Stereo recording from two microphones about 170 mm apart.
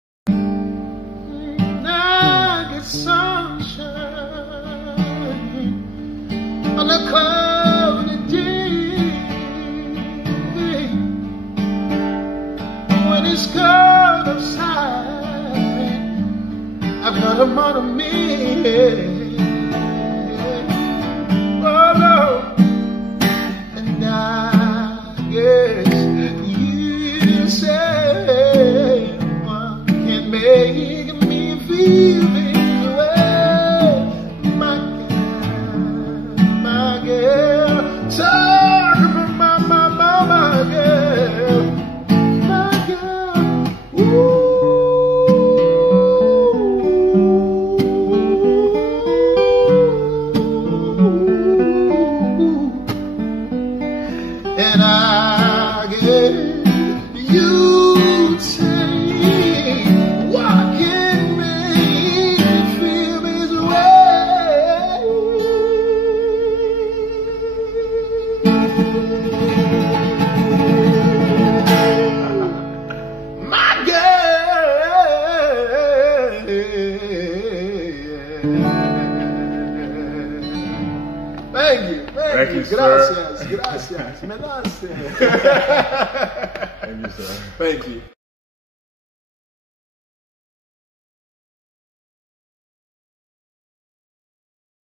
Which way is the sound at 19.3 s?
45° right (ahead or behind).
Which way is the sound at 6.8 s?
10° left (ahead or behind).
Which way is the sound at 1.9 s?
10° left (ahead or behind).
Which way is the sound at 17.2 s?
10° left (ahead or behind).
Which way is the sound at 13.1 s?
10° left (ahead or behind).